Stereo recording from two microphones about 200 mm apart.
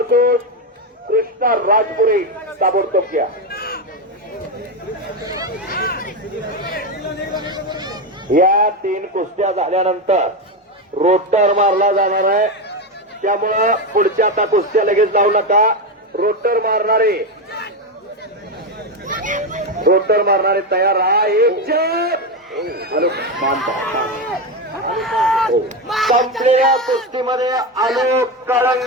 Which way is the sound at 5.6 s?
50° left (ahead or behind).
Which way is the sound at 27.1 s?
20° right (ahead or behind).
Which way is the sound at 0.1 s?
45° right (ahead or behind).